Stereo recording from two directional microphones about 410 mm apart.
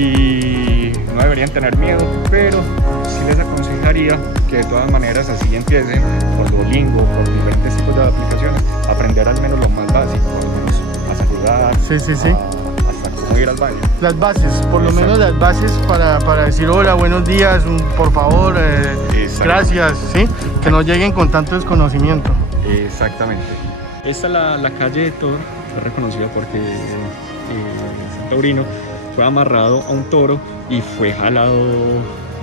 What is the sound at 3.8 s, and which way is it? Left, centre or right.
Speech, right.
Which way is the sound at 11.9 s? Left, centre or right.
Centre.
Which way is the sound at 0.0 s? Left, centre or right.
Centre.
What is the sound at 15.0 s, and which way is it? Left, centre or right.
Speech, centre.